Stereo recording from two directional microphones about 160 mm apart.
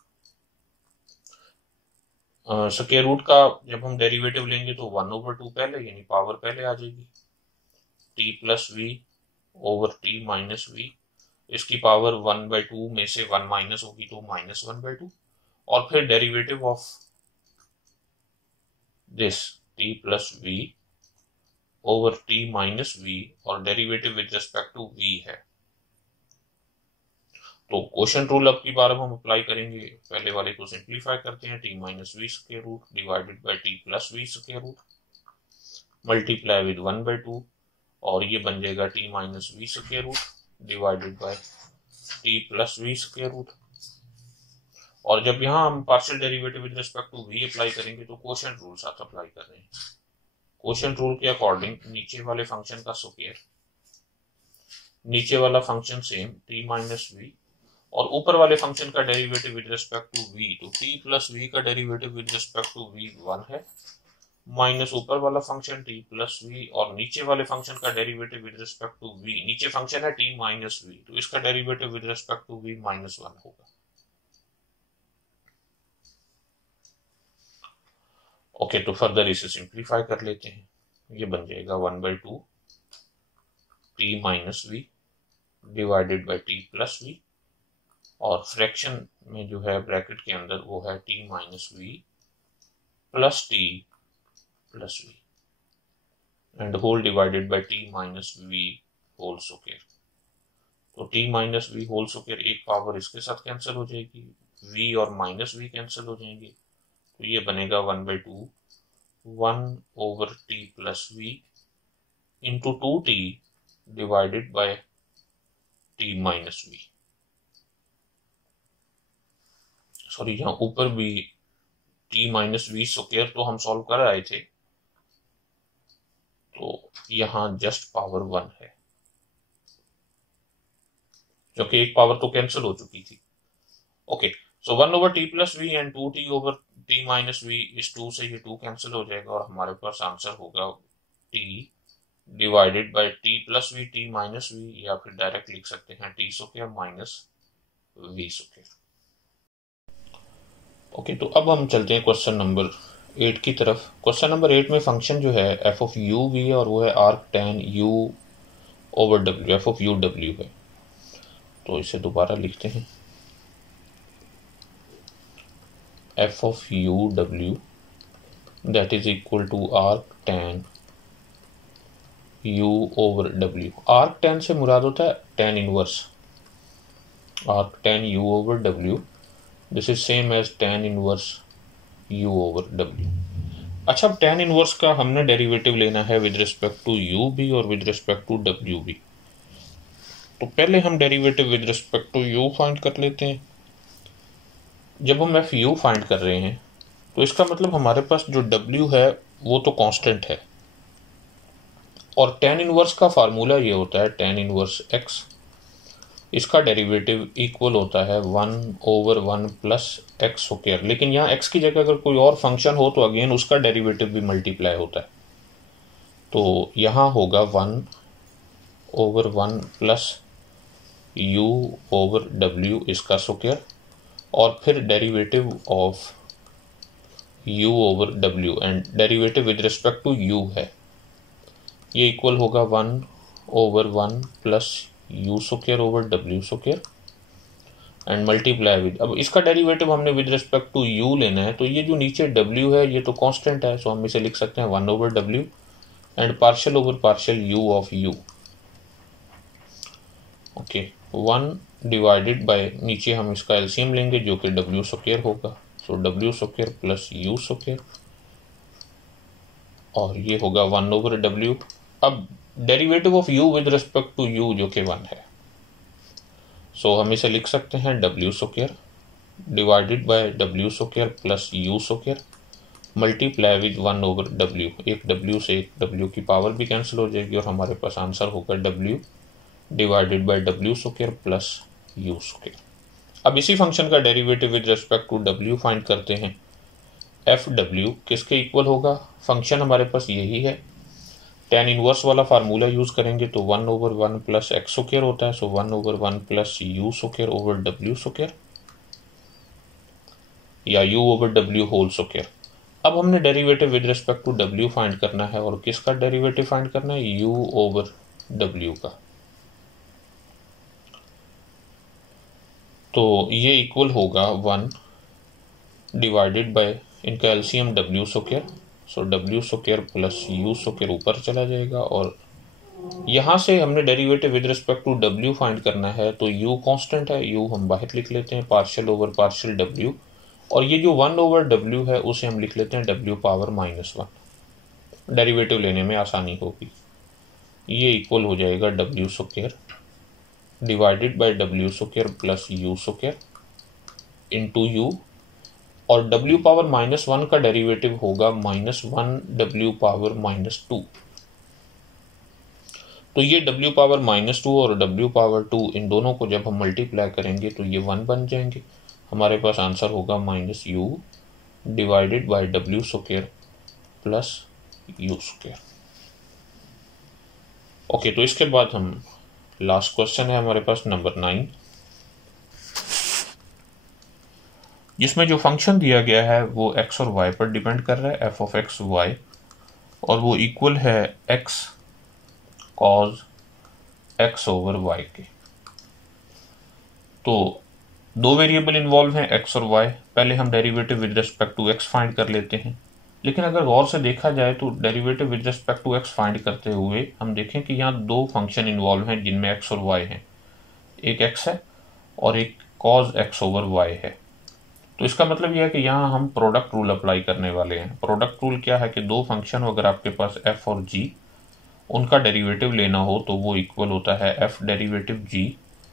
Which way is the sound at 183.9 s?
35° left (ahead or behind).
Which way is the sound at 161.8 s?
35° left (ahead or behind).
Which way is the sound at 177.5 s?
35° left (ahead or behind).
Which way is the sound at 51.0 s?
30° left (ahead or behind).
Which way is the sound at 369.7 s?
35° left (ahead or behind).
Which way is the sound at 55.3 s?
20° left (ahead or behind).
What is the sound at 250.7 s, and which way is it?
Speech, 35° left (ahead or behind).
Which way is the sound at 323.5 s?
35° left (ahead or behind).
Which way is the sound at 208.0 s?
35° left (ahead or behind).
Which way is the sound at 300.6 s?
35° left (ahead or behind).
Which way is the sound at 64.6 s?
25° left (ahead or behind).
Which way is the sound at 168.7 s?
35° left (ahead or behind).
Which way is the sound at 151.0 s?
35° left (ahead or behind).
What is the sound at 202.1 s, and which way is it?
Speech, 30° left (ahead or behind).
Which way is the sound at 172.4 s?
35° left (ahead or behind).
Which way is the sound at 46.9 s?
30° left (ahead or behind).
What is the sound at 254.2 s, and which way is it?
Speech, 40° left (ahead or behind).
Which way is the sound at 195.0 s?
30° left (ahead or behind).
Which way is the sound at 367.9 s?
35° left (ahead or behind).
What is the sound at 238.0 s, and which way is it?
Speech, 30° left (ahead or behind).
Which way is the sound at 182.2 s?
35° left (ahead or behind).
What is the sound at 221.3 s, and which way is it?
Speech, 30° left (ahead or behind).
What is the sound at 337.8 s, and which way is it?
Speech, 35° left (ahead or behind).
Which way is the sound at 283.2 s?
30° left (ahead or behind).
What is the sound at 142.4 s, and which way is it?
Speech, 25° left (ahead or behind).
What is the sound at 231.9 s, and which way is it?
Speech, 35° left (ahead or behind).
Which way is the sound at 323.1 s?
30° left (ahead or behind).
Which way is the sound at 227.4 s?
30° left (ahead or behind).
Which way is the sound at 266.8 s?
30° left (ahead or behind).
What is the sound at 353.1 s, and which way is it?
Speech, 35° left (ahead or behind).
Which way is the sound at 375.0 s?
10° left (ahead or behind).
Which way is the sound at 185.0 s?
40° left (ahead or behind).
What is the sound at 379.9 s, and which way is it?
Speech, 15° left (ahead or behind).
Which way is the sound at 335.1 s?
30° left (ahead or behind).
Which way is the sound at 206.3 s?
30° left (ahead or behind).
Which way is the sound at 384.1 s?
5° left (ahead or behind).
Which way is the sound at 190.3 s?
45° left (ahead or behind).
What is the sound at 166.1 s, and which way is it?
Speech, 35° left (ahead or behind).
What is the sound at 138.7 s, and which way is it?
Speech, 25° left (ahead or behind).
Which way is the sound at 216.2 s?
30° left (ahead or behind).